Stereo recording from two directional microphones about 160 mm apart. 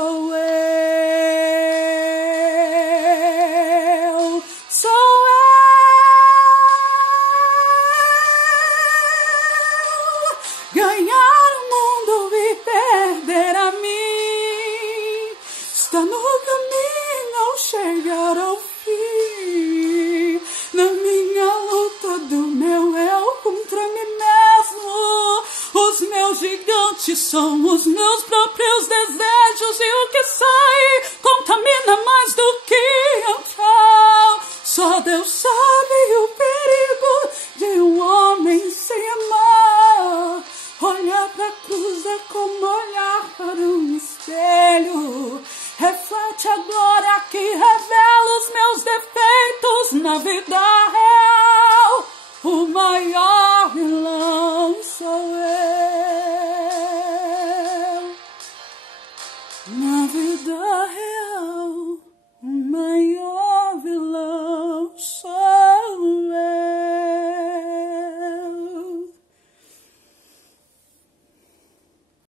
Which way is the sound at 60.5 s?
10° left (ahead or behind).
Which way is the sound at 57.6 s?
30° right (ahead or behind).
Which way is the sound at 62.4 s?
15° left (ahead or behind).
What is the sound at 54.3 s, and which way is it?
Music, 10° left (ahead or behind).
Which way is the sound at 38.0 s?
10° left (ahead or behind).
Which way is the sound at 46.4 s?
10° left (ahead or behind).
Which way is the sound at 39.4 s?
10° left (ahead or behind).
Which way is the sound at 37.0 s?
10° left (ahead or behind).